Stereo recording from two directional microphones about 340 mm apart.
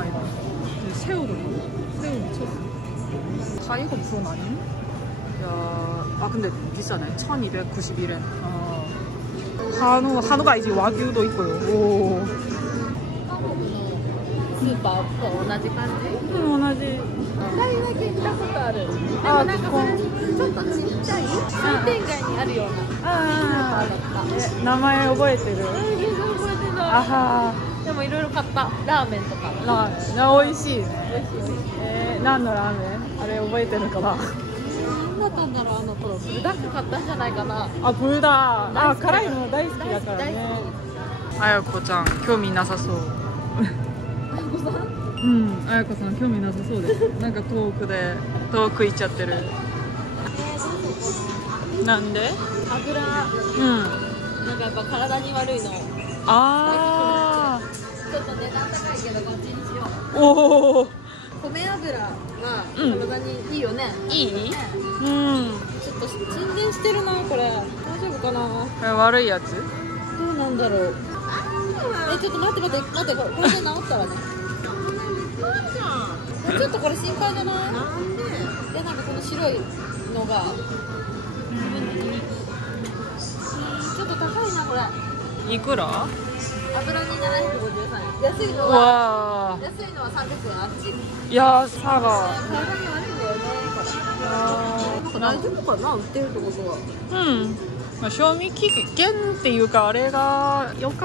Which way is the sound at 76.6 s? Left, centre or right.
Centre.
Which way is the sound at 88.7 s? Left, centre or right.
Centre.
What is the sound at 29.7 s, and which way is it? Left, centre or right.
A woman's voice, centre.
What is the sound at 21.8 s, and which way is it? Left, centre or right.
A woman's voice, centre.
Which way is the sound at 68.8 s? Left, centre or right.
Centre.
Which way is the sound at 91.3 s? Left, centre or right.
Centre.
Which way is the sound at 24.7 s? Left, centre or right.
Centre.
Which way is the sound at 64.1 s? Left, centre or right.
Centre.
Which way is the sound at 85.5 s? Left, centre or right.
Centre.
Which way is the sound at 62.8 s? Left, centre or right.
Centre.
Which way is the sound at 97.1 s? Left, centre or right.
Centre.